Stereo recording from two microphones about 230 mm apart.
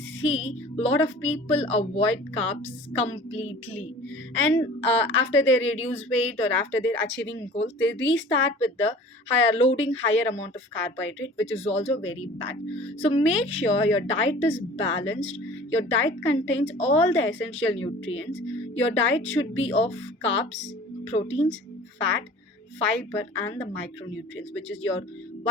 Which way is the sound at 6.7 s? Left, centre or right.
Left.